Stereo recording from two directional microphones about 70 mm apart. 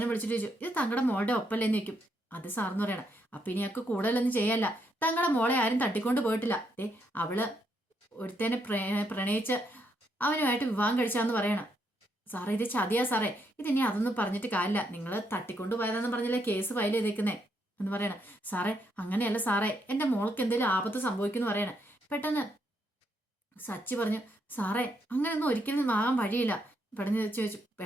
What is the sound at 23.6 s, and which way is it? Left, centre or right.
A woman's voice, left.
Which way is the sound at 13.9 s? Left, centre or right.
Left.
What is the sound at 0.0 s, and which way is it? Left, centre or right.
Speech, left.